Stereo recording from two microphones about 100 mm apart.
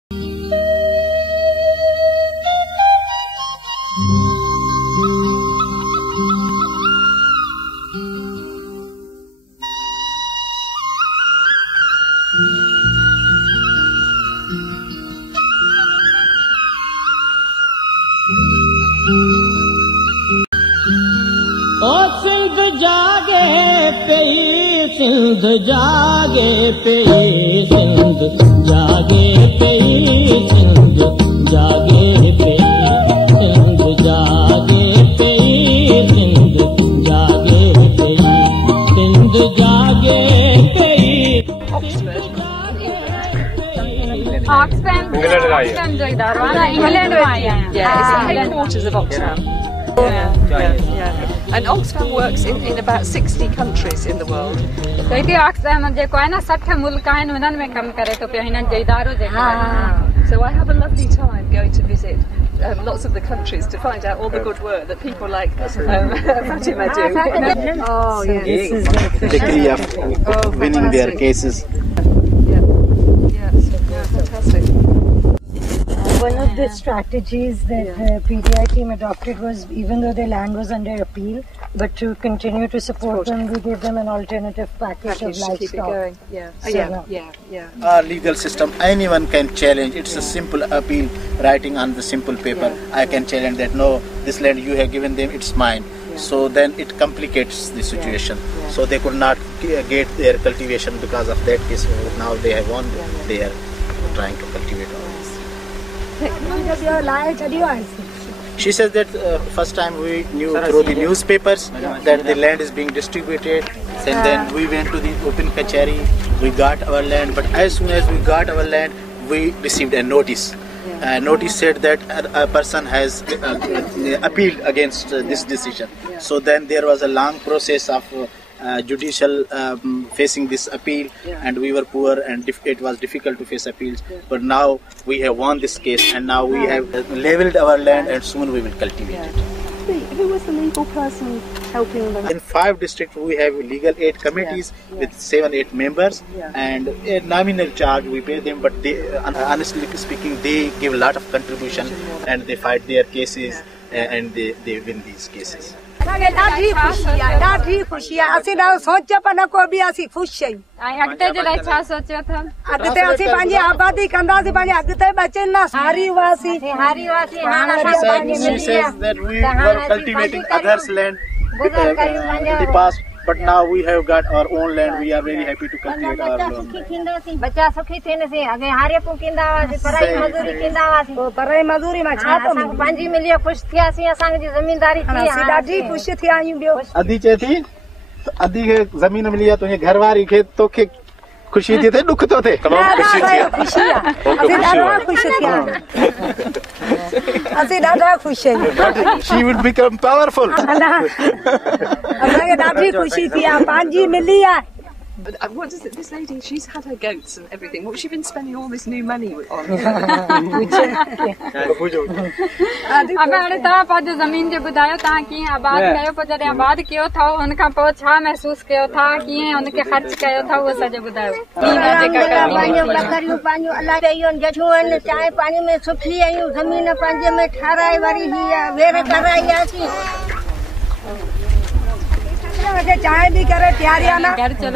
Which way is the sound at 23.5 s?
50° right (ahead or behind).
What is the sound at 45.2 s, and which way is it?
A woman's voice, centre (ahead or behind).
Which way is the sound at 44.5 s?
Centre (ahead or behind).